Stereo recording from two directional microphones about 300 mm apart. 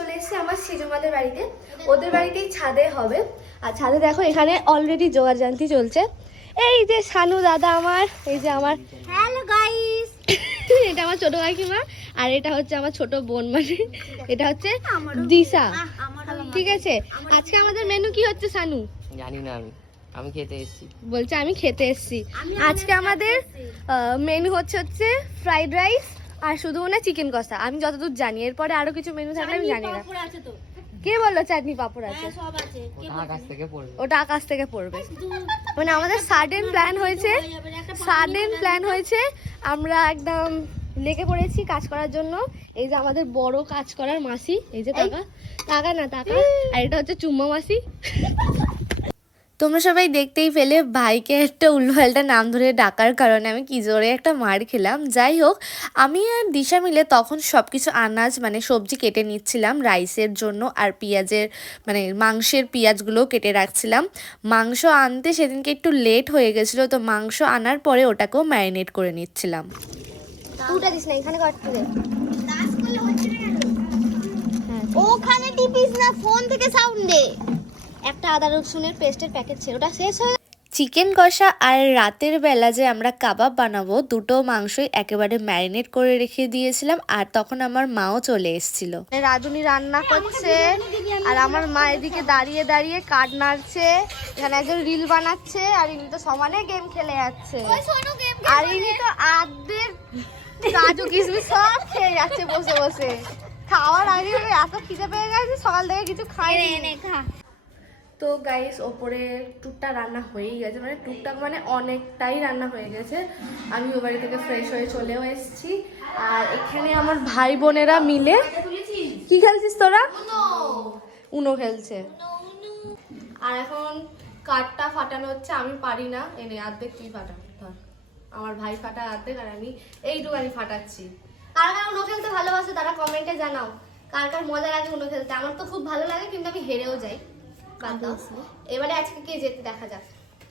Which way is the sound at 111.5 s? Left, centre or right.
Centre.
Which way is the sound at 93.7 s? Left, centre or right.
Centre.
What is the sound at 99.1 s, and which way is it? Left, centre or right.
Child singing, centre.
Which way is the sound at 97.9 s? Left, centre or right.
Right.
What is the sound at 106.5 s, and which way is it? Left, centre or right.
A child's voice, right.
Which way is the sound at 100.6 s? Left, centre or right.
Centre.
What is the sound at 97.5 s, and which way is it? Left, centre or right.
A child's voice, centre.